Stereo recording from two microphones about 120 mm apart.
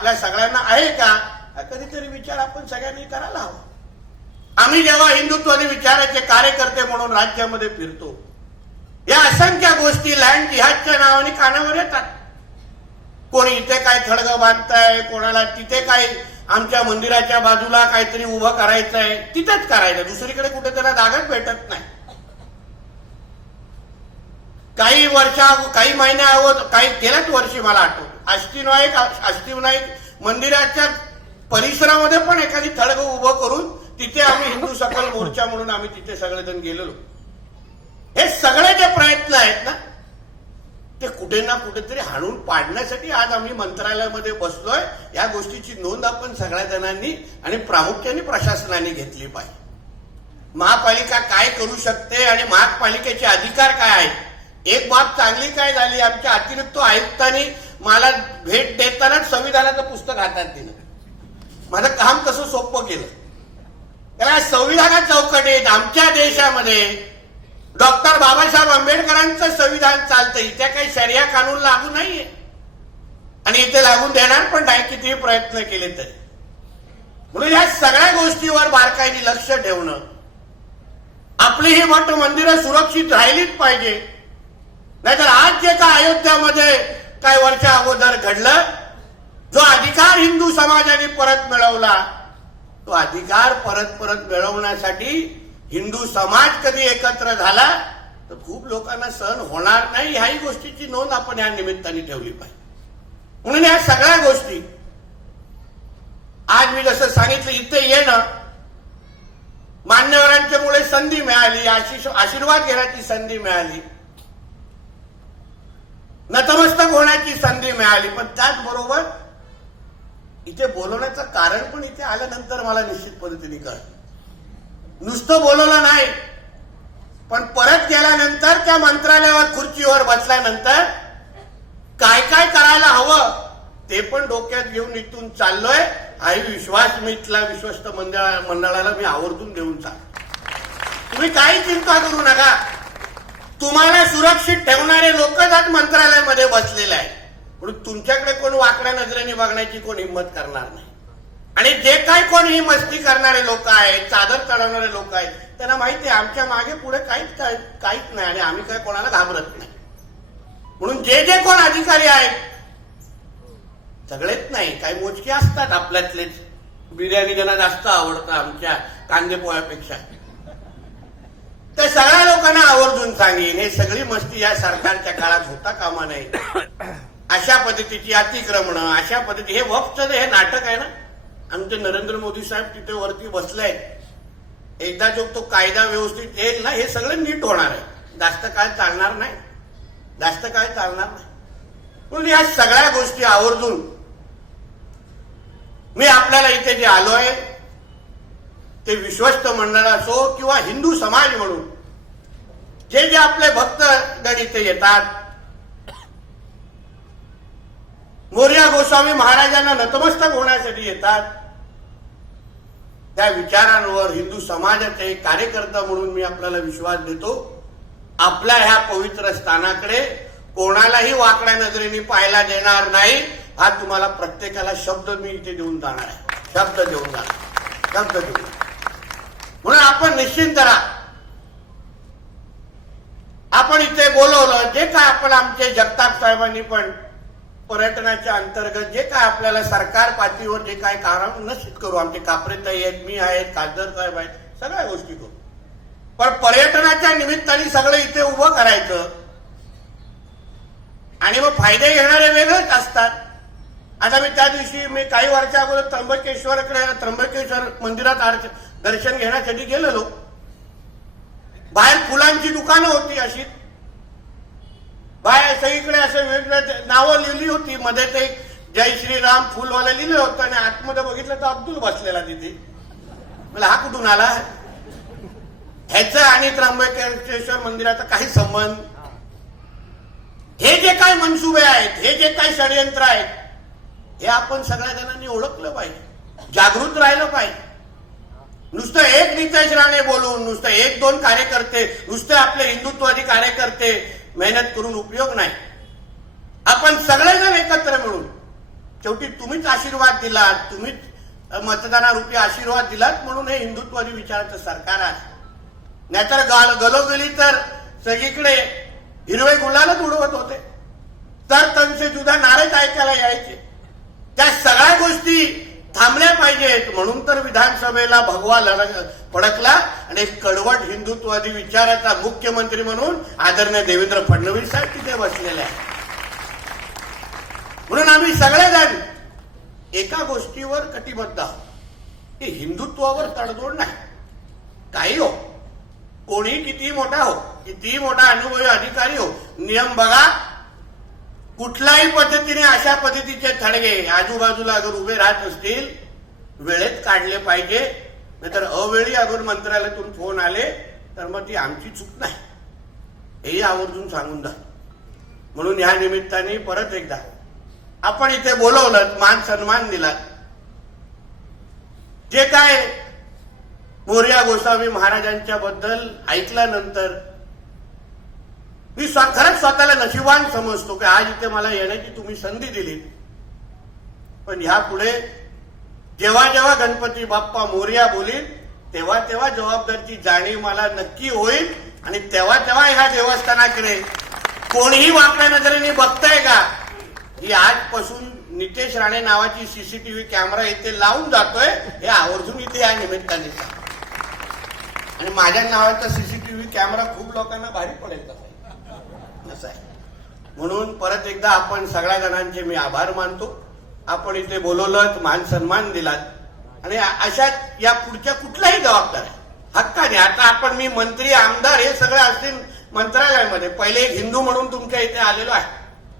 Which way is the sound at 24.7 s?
15° left (ahead or behind).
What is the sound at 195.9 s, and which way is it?
A man's voice, 20° left (ahead or behind).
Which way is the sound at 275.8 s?
20° left (ahead or behind).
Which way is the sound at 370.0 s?
25° left (ahead or behind).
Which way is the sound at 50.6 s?
20° left (ahead or behind).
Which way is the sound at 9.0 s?
20° left (ahead or behind).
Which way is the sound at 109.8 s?
20° left (ahead or behind).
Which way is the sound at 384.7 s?
20° left (ahead or behind).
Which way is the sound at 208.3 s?
20° left (ahead or behind).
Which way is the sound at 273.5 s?
25° left (ahead or behind).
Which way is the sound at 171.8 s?
20° left (ahead or behind).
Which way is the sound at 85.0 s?
20° left (ahead or behind).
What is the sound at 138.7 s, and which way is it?
A man's voice, 20° left (ahead or behind).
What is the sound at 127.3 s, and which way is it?
Speech, 25° left (ahead or behind).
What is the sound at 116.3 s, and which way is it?
A man's voice, 20° left (ahead or behind).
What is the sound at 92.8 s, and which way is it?
Speech, 20° left (ahead or behind).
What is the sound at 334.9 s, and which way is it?
A man's voice, 20° left (ahead or behind).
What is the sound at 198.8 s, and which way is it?
A man's voice, 20° left (ahead or behind).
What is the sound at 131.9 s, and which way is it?
Speech, 20° left (ahead or behind).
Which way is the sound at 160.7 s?
20° left (ahead or behind).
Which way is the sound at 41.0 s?
20° left (ahead or behind).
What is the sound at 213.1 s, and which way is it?
A man's voice, 20° left (ahead or behind).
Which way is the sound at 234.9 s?
25° left (ahead or behind).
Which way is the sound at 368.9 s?
20° left (ahead or behind).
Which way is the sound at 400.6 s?
25° left (ahead or behind).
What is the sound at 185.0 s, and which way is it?
A man's voice, 20° left (ahead or behind).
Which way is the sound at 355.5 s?
20° left (ahead or behind).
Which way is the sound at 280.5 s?
20° left (ahead or behind).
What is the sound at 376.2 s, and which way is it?
Speech, 20° left (ahead or behind).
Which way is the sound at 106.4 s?
20° left (ahead or behind).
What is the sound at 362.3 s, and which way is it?
A man's voice, 25° left (ahead or behind).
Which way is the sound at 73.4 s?
20° left (ahead or behind).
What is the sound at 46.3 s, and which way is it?
A man's voice, 20° left (ahead or behind).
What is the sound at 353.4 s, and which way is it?
A man's voice, 20° left (ahead or behind).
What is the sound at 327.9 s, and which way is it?
A man's voice, 20° left (ahead or behind).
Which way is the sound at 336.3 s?
20° left (ahead or behind).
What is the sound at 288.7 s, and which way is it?
A man's voice, 20° left (ahead or behind).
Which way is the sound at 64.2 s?
20° left (ahead or behind).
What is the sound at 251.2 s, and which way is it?
A man's voice, 25° left (ahead or behind).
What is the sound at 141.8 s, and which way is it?
A man's voice, 20° left (ahead or behind).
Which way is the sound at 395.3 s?
40° left (ahead or behind).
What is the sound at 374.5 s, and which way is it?
Speech, 20° left (ahead or behind).